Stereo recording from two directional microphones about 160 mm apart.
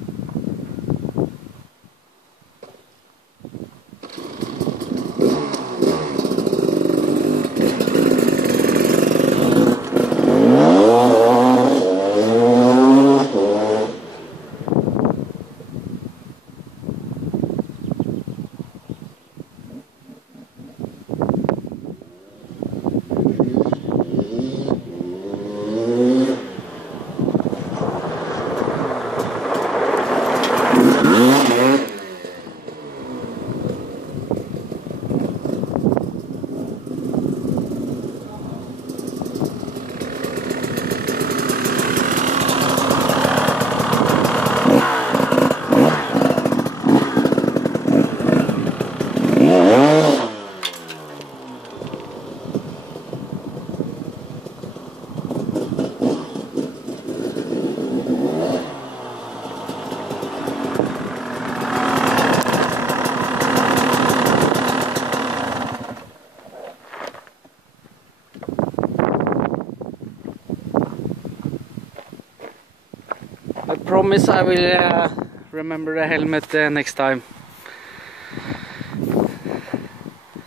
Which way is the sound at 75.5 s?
10° right (ahead or behind).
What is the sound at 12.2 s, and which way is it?
Vehicle, 20° left (ahead or behind).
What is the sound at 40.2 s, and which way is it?
Vehicle, 65° right (ahead or behind).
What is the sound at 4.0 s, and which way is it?
Motorcycle, 55° right (ahead or behind).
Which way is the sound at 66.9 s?
Centre (ahead or behind).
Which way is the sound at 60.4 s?
Centre (ahead or behind).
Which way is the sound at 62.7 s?
15° right (ahead or behind).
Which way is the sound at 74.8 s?
25° right (ahead or behind).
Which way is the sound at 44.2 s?
5° left (ahead or behind).